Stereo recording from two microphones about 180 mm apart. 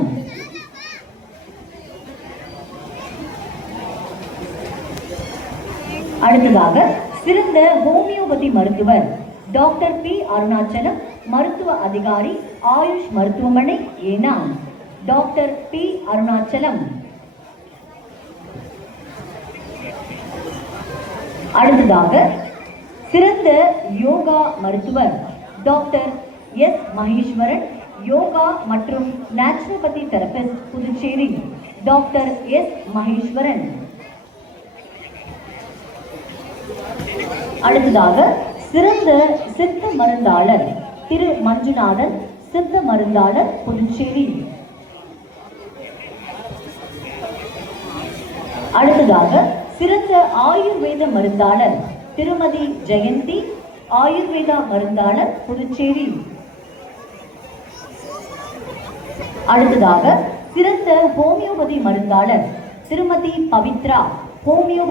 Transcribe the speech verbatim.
அடுத்ததாக சிறந்த ஹோமியோபதி மருத்துவர் டாக்டர் பி அருணாச்சலம், மருத்துவ அதிகாரி, ஆயுஷ் மருத்துவமனை, ஏனாம். Doctor B Arunachalam. அடுத்ததாக சிறந்த யோகா மருத்துவர் டாக்டர் எஸ் மகேஸ்வரன், யோகா மற்றும் naturopathy therapist, Puducherry. Doctor S Maheswaran. அடுத்ததாக சிறந்த சித்த மருந்தாளர் திரு மஞ்சுநாதன், சித்த மருந்தாளர், புதுச்சேரி. அடுத்ததாக சிறந்த ஆயுர்வேத மருந்தாளர் திருமதி ஜெயந்தி, ஆயுர்வேதா மருந்தாளர், புதுச்சேரி. அடுத்ததாக சிறந்த ஹோமியோபதி மருந்தாளர் திருமதி பவித்ரா, ஹோமியோ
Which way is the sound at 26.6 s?
40° left (ahead or behind).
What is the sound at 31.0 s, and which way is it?
A woman's voice, 40° left (ahead or behind).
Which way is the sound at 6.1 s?
40° left (ahead or behind).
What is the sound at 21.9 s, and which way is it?
A woman's voice, 40° left (ahead or behind).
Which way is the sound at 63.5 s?
30° left (ahead or behind).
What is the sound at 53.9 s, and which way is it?
A woman's voice, 35° left (ahead or behind).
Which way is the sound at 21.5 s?
45° left (ahead or behind).